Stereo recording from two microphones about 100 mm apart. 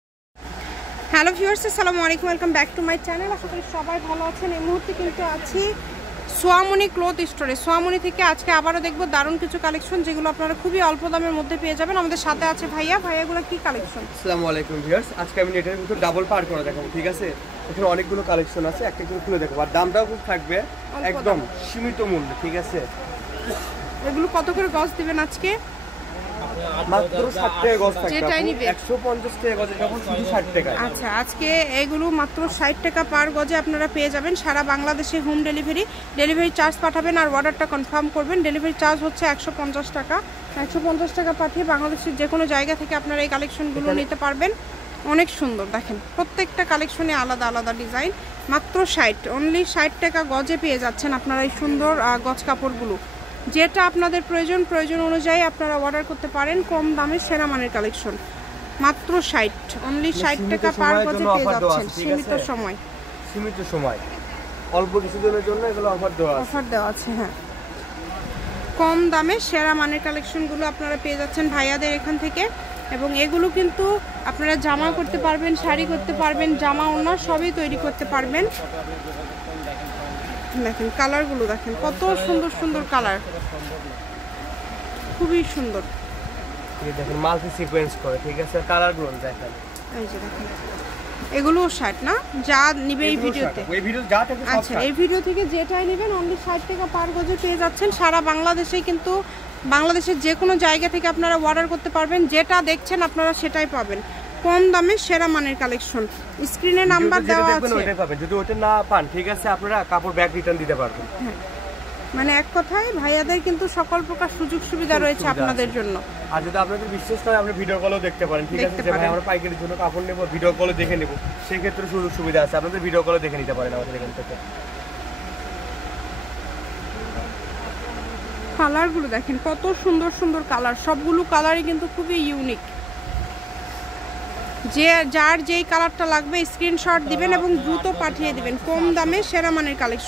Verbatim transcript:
Hello viewers, আসসালামু আলাইকুম, welcome back to my channel. আশা করি সবাই ভালো আছেন। এই মুহূর্তে কিন্তু আছি সোয়ামনি ক্লথ স্টোরে। সোয়ামনি থেকে আজকে আবারও দেখবো দারুণ কিছু কালেকশন, যেগুলো আপনারা খুবই অল্প দামের মধ্যে পেয়ে যাবেন। আমাদের সাথে আছে ভাইয়া। ভাইয়াগুলো কি কালেকশন? আসসালামু আলাইকুম ভিউয়ার্স, আজকে আমি নেটের ভিতর ডাবল পার করে দেখাবো, ঠিক আছে? এখানে অনেকগুলো কালেকশন আছে, একটা একটু খুলে দেখাবো। আর দামটাও খুব থাকবে একদম সীমিত মূল্যে, ঠিক আছে? এগুলো কত করে গজ দিবেন আজকে? মাত্র ষাট টাকা গজ থাকবে, একশো পঞ্চাশ টাকা গজে যখন শুধু ষাট টাকা। আচ্ছা, আজকে এগুলো মাত্র ষাট টাকা পার গজে আপনারা পেয়ে যাবেন। সারা বাংলাদেশে হোম ডেলিভারি, ডেলিভারি চার্জ পাঠাবেন আর অর্ডারটা কনফার্ম করবেন। ডেলিভারি চার্জ হচ্ছে একশো পঞ্চাশ টাকা। একশো পঞ্চাশ টাকা পাঠিয়ে বাংলাদেশের যে কোনো জায়গা থেকে আপনারা এই কালেকশনগুলো নিতে পারবেন। অনেক সুন্দর, দেখেন প্রত্যেকটা কালেকশনে আলাদা আলাদা ডিজাইন। মাত্র ষাট, অনলি ষাট টাকা গজে পেয়ে যাচ্ছেন আপনারা এই সুন্দর গজ কাপড়গুলো। যেটা আপনাদের প্রয়োজন প্রয়োজন অনুযায়ী আপনারা অর্ডার করতে পারেন। কম দামে সেরা মানের কালেকশন, মাত্র ষাট, অনলি ষাট টাকা পার গজে পেয়ে যাচ্ছেন। সীমিত সময়, সীমিত সময়, অল্প কিছুদিনের জন্য এগুলো অফার দেওয়া আছে, অফার দেওয়া আছে। হ্যাঁ, কম দামে সেরা মানের কালেকশনগুলো আপনারা পেয়ে যাচ্ছেন ভাইয়াদের এখান থেকে। এবং এগুলো কিন্তু আপনারা জামা করতে পারবেন, শাড়ি করতে পারবেন, জামা ওড়না সবই তৈরি করতে পারবেন। দেখেন কালারগুলো, দেখেন কত সুন্দর সুন্দর কালার, খুবই সুন্দর। এই দেখেন মাল্টি সিকোয়েন্স করে, ঠিক আছে? কালারগুলো দেখেন, এই যে দেখেন এগুলো ষাট না? যা নিবে এই ভিডিওতে, এই ভিডিও যা থেকে সব। আচ্ছা, এই ভিডিও থেকে যেটাই নেবেন অনলি ষাট টাকা পার গজে পেয়ে যাচ্ছেন। সারা বাংলাদেশে কিন্তু বাংলাদেশের যে কোনো জায়গা থেকে আপনারা অর্ডার করতে পারবেন। যেটা দেখছেন আপনারা সেটাই পাবেন, কম দামে সেরা মানের কালেকশন। স্ক্রিনে নাম্বার দেওয়া আছে, ওটা পাবেন। যদি ওটা না পান, ঠিক আছে, আপনারা কাপড় ব্যাক রিটার্ন দিতে পারবেন। হ্যাঁ, মানে এক কথায় ভাইয়াদের কিন্তু সকল প্রকার সুযোগ সুবিধা রয়েছে আপনাদের জন্য। আর যদি আপনাদের বিশ্বাস হয় আপনি ভিডিও কলও দেখতে পারেন, ঠিক আছে? যে ভাই আমরা পাইকারির জন্য কাপড় নেব, ভিডিও কলে দেখে নেব, সেই ক্ষেত্রে সুযোগ সুবিধা আছে। আপনাদের ভিডিও কলে দেখে নিতে পারেন আমাদের এখান থেকে। কালারগুলো দেখেন কত সুন্দর সুন্দর কালার, সবগুলো কালারই কিন্তু খুবই ইউনিক। যে যার যেই কালারটা লাগবে স্ক্রিনশট দিবেন এবং দ্রুত পাঠিয়ে দিবেন। কম দামে সেরা মানের কালেকশন।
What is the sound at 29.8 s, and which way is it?
Speech, centre (ahead or behind).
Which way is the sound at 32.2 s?
25° left (ahead or behind).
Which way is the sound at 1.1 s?
5° left (ahead or behind).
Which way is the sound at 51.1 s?
15° left (ahead or behind).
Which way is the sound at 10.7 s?
15° right (ahead or behind).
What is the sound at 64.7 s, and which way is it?
Speech, 25° left (ahead or behind).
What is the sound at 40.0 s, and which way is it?
Speech, 20° left (ahead or behind).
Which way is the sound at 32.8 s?
10° left (ahead or behind).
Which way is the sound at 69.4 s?
10° left (ahead or behind).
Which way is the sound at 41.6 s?
20° left (ahead or behind).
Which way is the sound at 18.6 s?
30° left (ahead or behind).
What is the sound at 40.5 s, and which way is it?
Speech, 40° left (ahead or behind).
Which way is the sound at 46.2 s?
10° left (ahead or behind).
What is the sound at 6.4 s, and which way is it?
Speech, 5° left (ahead or behind).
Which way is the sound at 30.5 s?
25° left (ahead or behind).